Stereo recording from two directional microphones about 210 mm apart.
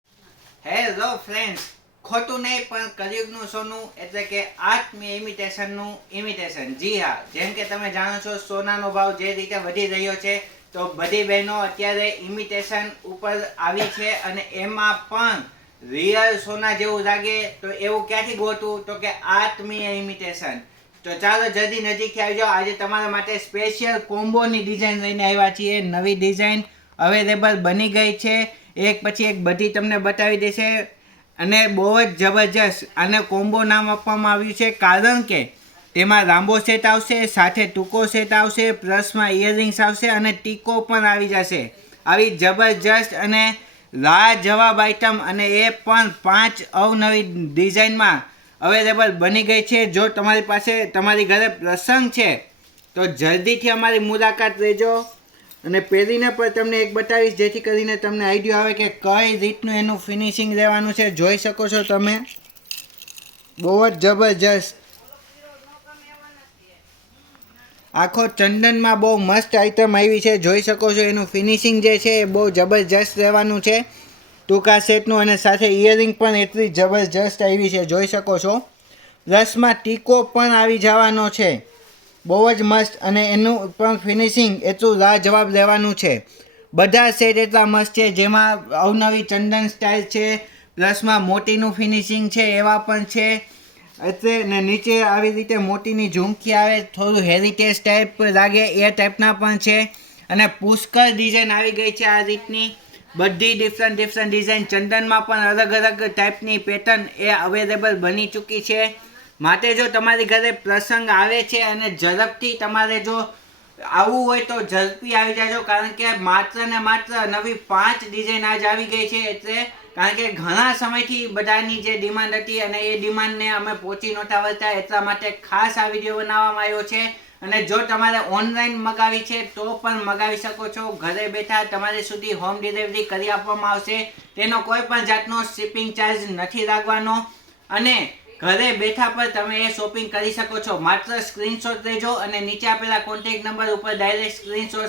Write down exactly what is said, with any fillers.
Hello friends, ખોટું નહીં પણ કલયુગનું સોનું એટલે કે આત્મીય ઇમિટેશનનું ઇમિટેશન. જી હા, જેમ કે તમે જાણો છો સોનાનો ભાવ જે રીતે વધી રહ્યો છે તો બધી બહેનો અત્યારે ઇમિટેશન ઉપર આવી છે અને એમાં પણ રિયલ સોના જેવું લાગે તો એવું ક્યાંથી ગોતવું તો કે આત્મીય ઇમિટેશન. તો ચાલો જલ્દી નજીકથી આવી જાઓ. આજે તમારા માટે સ્પેશિયલ કોમ્બોની ડિઝાઇન લઈને આવ્યા છીએ. નવી ડિઝાઇન અવેલેબલ બની ગઈ છે, એક પછી એક બધી તમને બતાવી દેશે અને બહુ જ જબરજસ્ત આને કોમ્બો નામ આપવામાં આવ્યું છે કારણ કે તેમાં લાંબો સેટ આવશે, સાથે ટૂંકો સેટ આવશે, પ્લસમાં ઇયરિંગ્સ આવશે અને ટીકો પણ આવી જશે. આવી જબરજસ્ત અને લાજવાબ આઇટમ અને એ પણ પાંચ અવનવી ડિઝાઇનમાં અવેલેબલ બની ગઈ છે. જો તમારી પાસે તમારી ઘરે પ્રસંગ છે તો જલ્દીથી અમારી મુલાકાત લેજો અને પહેરીને પણ તમને એક બતાવીશ જેથી કરીને તમને આઈડિયા આવે કે કઈ રીતનું એનું ફિનિશિંગ રહેવાનું છે. જોઈ શકો છો તમે, બહુ જ જબરજસ્ત આખો ચંદનમાં બહુ મસ્ત આઈટમ આવી છે. જોઈ શકો છો એનું ફિનિશિંગ જે છે એ બહુ જબરજસ્ત રહેવાનું છે ટૂંકા સેટનું અને સાથે ઇયરિંગ પણ એટલી જબરજસ્ત આવી છે. જોઈ શકો છો પ્લસમાં ટીકો પણ આવી જવાનો છે, બહુ જ મસ્ત અને એનું પણ ફિનિશિંગ એટલું લાજવાબ રહેવાનું છે. બધા સેટ એટલા મસ્ત છે જેમાં અવનવી ચંદન સ્ટાઇલ છે, પ્લસમાં મોતીનું ફિનિશિંગ છે એવા પણ છે. એટલે ને નીચે આવી રીતે મોતીની ઝુમકી આવે, થોડું હેરિટેજ ટાઈપ લાગે એ ટાઈપના પણ છે અને પુષ્કળ ડિઝાઇન આવી ગઈ છે આ રીતની. બધી ડિફરન્ટ ડિફરન્ટ ડિઝાઇન ચંદનમાં પણ અલગ અલગ ટાઈપની પેટર્ન એ અવેલેબલ બની ચૂકી છે. માટે જો તમારી ઘરે પ્રસંગ આવે છે અને ઝડપથી તમારે જો આવવું હોય તો ઝડપી આવી જાજો કારણ કે માત્ર ને માત્ર નવી પાંચ ડિઝાઇન આજ આવી ગઈ છે. એટલે કારણ કે ઘણા સમયથી બધાની જે ડિમાન્ડ હતી અને એ ડિમાન્ડને અમે પહોંચી નહોતા વળતા, એટલા માટે ખાસ આ વિડીયો બનાવવામાં આવ્યો છે. અને જો તમારે ઓનલાઈન મગાવી છે તો પણ મગાવી શકો છો. ઘરે બેઠા તમારી સુધી હોમ ડિલિવરી કરી આપવામાં આવશે. તેનો કોઈ પણ જાતનો શિપિંગ ચાર્જ નથી લાગવાનો અને ઘરે બેઠા પર તમે એ શોપિંગ કરી શકો છો. માત્ર સ્ક્રીનશોટ લેજો અને નીચે આપેલા કોન્ટેક્ટ નંબર ઉપર ડાયરેક્ટ સ્ક્રીનશોટ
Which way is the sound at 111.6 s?
25° left (ahead or behind).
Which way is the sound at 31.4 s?
55° left (ahead or behind).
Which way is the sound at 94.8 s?
50° left (ahead or behind).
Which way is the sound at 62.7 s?
10° left (ahead or behind).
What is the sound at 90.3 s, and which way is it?
Speech, 60° left (ahead or behind).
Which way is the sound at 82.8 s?
25° left (ahead or behind).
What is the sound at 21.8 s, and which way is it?
Speech, 10° left (ahead or behind).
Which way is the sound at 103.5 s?
55° left (ahead or behind).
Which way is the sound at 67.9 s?
40° left (ahead or behind).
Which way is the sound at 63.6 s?
25° left (ahead or behind).